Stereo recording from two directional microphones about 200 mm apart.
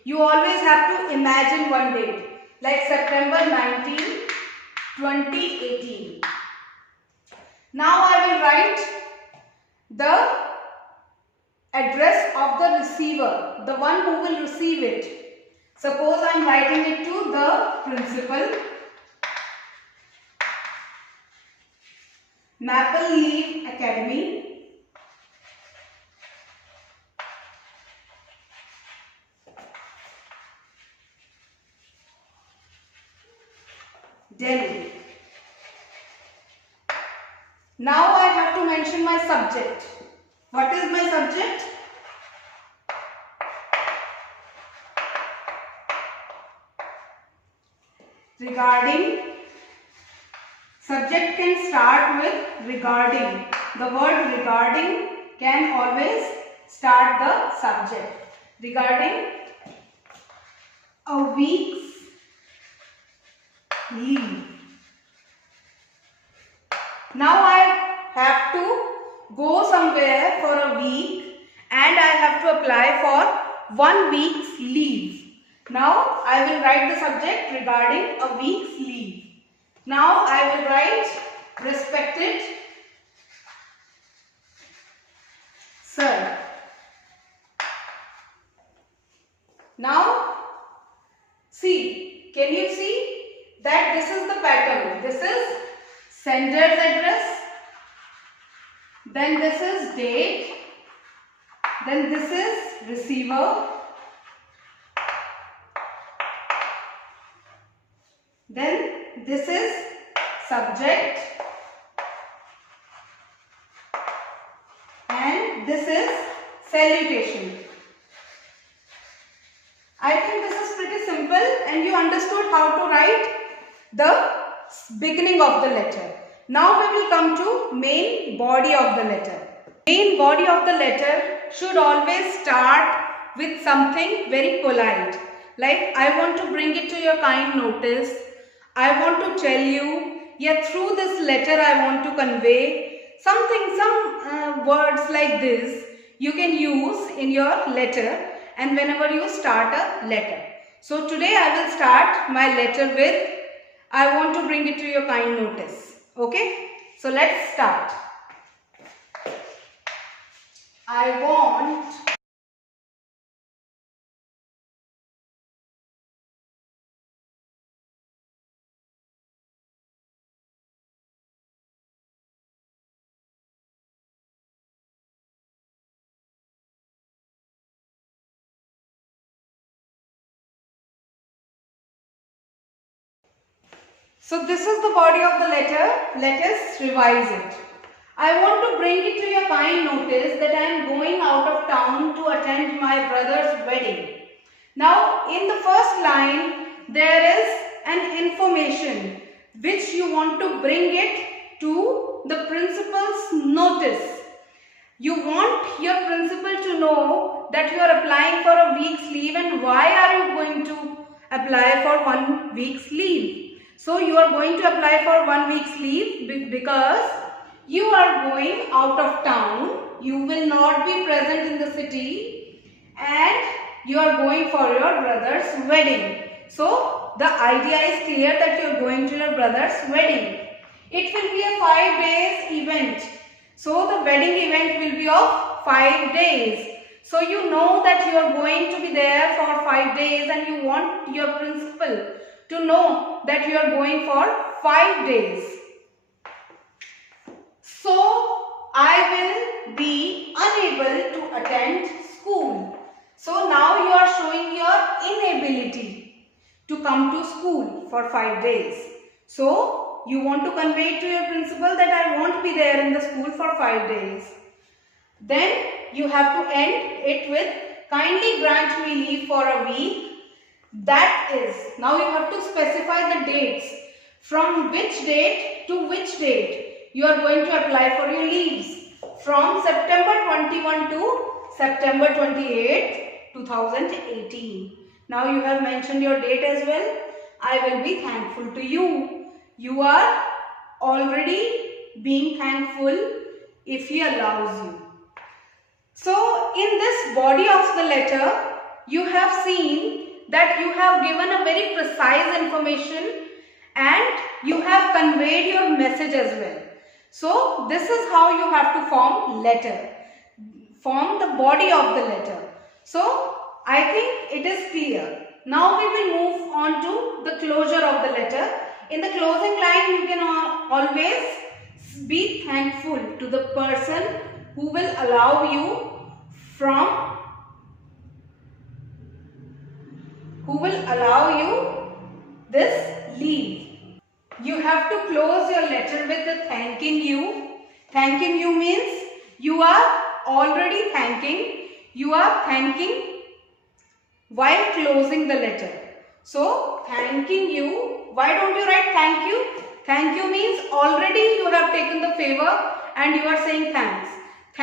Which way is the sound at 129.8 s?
Centre (ahead or behind).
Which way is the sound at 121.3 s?
15° left (ahead or behind).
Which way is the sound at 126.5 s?
15° left (ahead or behind).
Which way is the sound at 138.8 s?
Centre (ahead or behind).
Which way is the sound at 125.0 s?
15° left (ahead or behind).